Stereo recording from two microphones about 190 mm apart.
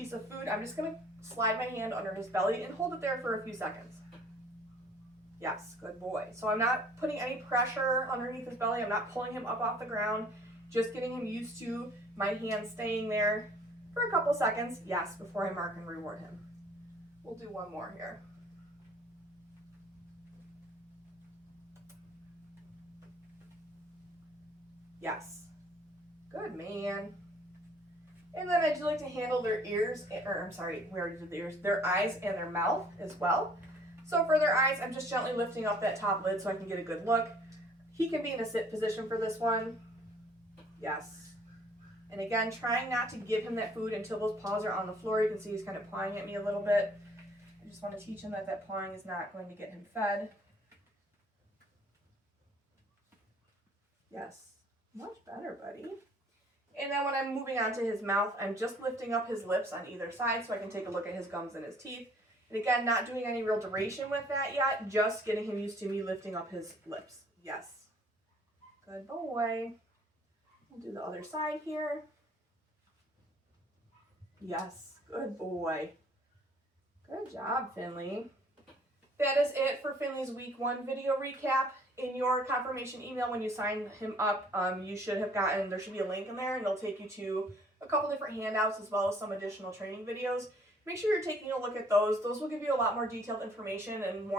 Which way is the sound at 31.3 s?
15° right (ahead or behind).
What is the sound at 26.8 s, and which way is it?
Speech, 15° right (ahead or behind).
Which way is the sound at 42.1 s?
15° right (ahead or behind).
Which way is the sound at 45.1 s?
15° right (ahead or behind).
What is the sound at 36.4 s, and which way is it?
Speech, 15° right (ahead or behind).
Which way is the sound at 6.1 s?
15° right (ahead or behind).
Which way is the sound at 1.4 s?
15° right (ahead or behind).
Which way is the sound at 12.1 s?
15° right (ahead or behind).